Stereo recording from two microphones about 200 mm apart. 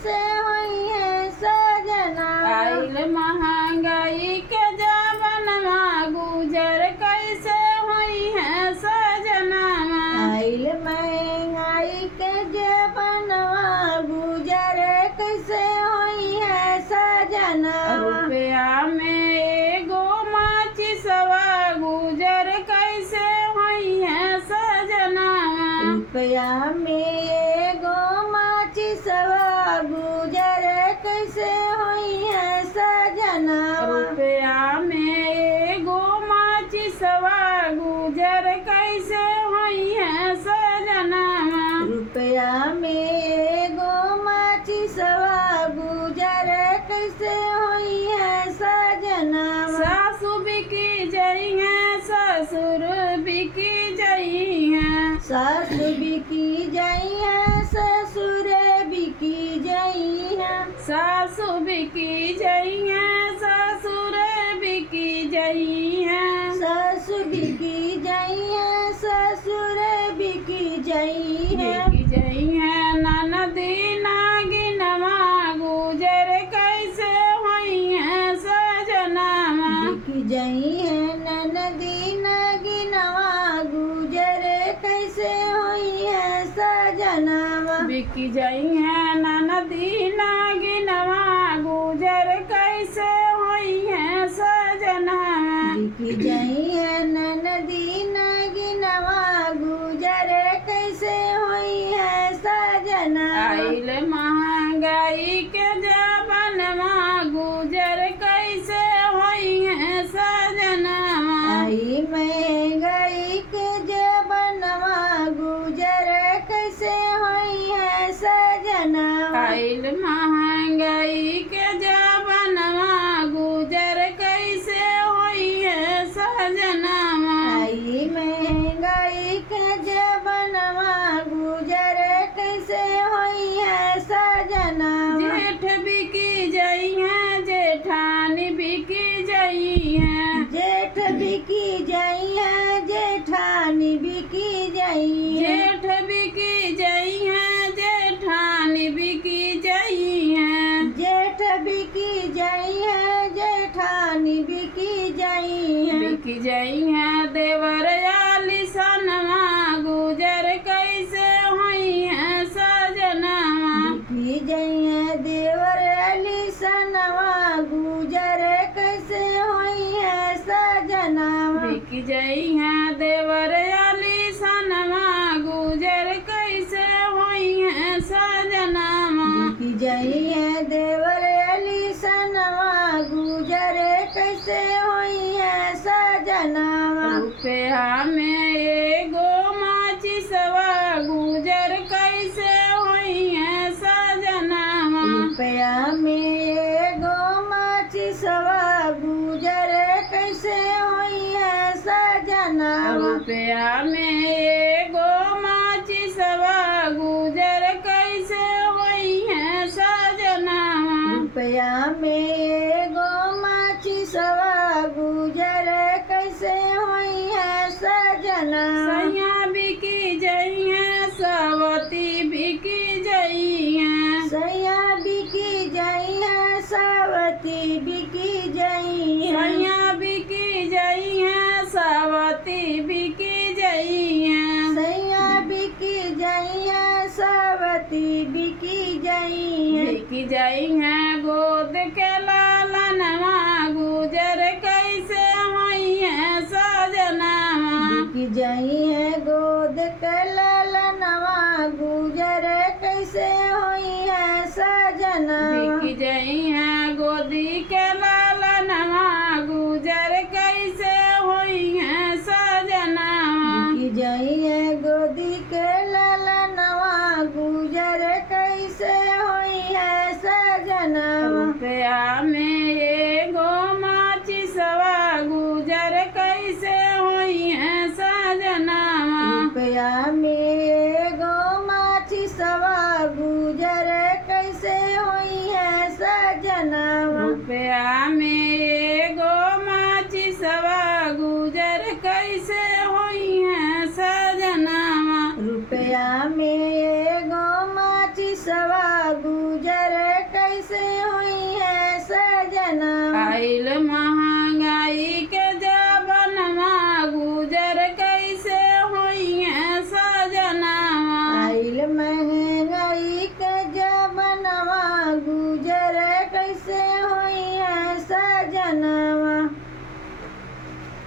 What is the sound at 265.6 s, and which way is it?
Female singing, 15° left (ahead or behind).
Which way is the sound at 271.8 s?
10° right (ahead or behind).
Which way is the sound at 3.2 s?
15° right (ahead or behind).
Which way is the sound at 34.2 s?
15° right (ahead or behind).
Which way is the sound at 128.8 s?
15° left (ahead or behind).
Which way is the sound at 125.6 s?
10° right (ahead or behind).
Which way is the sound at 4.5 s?
15° right (ahead or behind).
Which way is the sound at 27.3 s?
15° left (ahead or behind).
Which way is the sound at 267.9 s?
15° left (ahead or behind).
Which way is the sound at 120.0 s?
10° right (ahead or behind).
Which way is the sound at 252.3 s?
15° left (ahead or behind).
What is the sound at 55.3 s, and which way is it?
Child singing, 15° left (ahead or behind).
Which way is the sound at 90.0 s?
10° right (ahead or behind).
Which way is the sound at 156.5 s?
10° right (ahead or behind).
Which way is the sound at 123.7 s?
10° right (ahead or behind).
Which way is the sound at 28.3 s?
15° left (ahead or behind).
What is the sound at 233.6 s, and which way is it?
Child singing, 10° right (ahead or behind).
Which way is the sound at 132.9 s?
15° left (ahead or behind).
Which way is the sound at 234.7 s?
15° left (ahead or behind).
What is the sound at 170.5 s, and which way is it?
Child singing, 15° left (ahead or behind).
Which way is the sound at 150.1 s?
10° right (ahead or behind).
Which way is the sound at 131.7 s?
15° left (ahead or behind).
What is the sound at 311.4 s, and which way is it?
Child singing, 15° left (ahead or behind).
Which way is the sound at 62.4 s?
10° right (ahead or behind).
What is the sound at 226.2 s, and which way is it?
Child singing, 15° left (ahead or behind).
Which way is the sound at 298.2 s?
15° left (ahead or behind).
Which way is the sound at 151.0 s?
15° left (ahead or behind).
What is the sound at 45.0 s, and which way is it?
Female singing, 15° left (ahead or behind).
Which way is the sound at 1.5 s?
15° left (ahead or behind).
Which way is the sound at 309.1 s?
10° right (ahead or behind).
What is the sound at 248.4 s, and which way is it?
Child singing, 15° left (ahead or behind).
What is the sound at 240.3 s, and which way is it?
Female singing, 10° right (ahead or behind).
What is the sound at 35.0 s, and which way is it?
Female singing, 15° right (ahead or behind).